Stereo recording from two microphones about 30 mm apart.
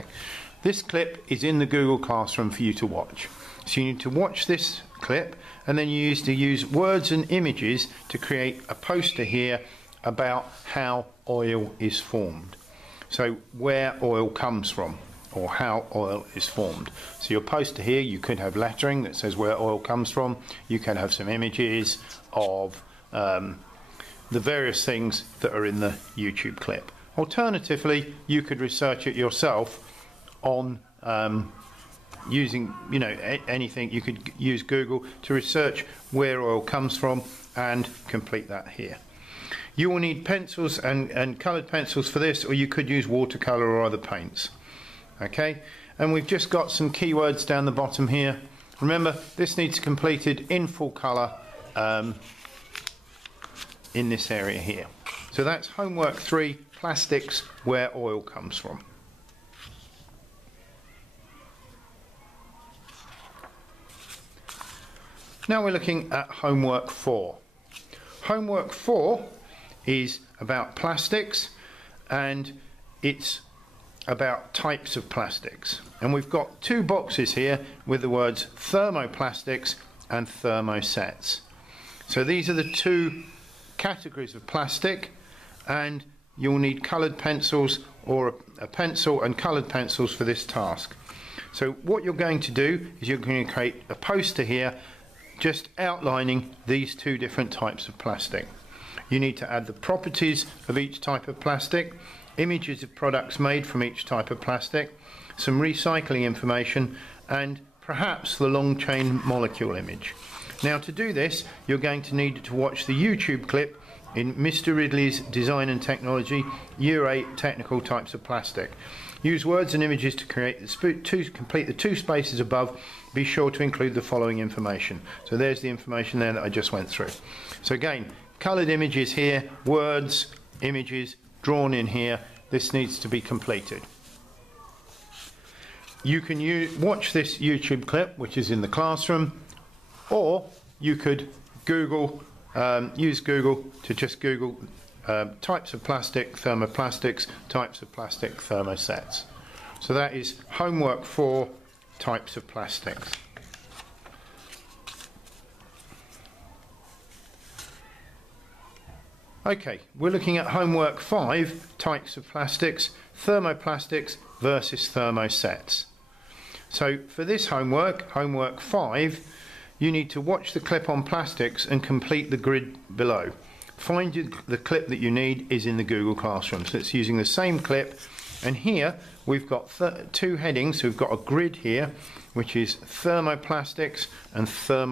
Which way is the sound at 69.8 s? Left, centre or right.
Right.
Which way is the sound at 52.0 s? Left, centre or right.
Centre.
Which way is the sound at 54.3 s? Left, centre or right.
Centre.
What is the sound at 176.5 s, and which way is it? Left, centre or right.
Speech, right.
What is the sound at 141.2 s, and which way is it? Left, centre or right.
A man's voice, right.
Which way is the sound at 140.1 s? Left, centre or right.
Centre.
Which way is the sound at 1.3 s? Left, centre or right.
Right.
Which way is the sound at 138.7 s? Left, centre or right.
Right.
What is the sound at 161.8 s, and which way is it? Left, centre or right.
Speech, right.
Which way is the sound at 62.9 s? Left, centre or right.
Centre.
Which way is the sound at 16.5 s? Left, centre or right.
Centre.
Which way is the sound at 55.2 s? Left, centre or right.
Right.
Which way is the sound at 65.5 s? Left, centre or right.
Right.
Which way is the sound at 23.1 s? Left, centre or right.
Right.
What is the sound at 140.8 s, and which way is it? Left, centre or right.
Speech, right.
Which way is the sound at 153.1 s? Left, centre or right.
Centre.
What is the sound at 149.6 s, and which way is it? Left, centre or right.
A man's voice, right.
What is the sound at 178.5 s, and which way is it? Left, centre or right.
Speech, right.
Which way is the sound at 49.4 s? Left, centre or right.
Right.